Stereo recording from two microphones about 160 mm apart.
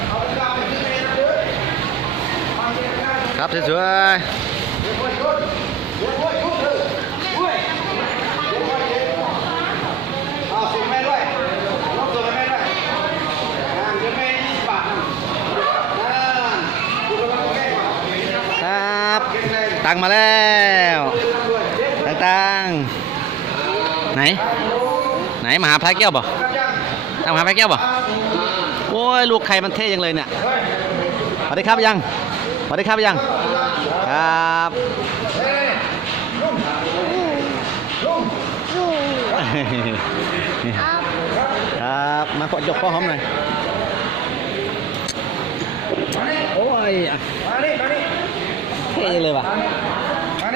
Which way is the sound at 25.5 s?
15° left (ahead or behind).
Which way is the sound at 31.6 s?
5° right (ahead or behind).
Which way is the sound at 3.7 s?
10° left (ahead or behind).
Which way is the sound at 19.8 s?
10° left (ahead or behind).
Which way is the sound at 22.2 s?
10° left (ahead or behind).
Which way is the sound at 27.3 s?
5° left (ahead or behind).